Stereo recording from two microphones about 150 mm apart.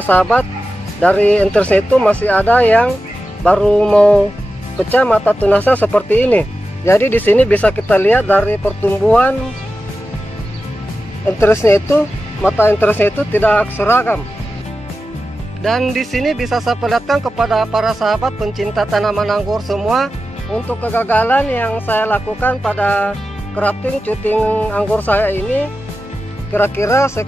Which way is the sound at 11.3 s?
15° left (ahead or behind).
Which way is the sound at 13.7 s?
15° left (ahead or behind).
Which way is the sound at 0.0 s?
10° left (ahead or behind).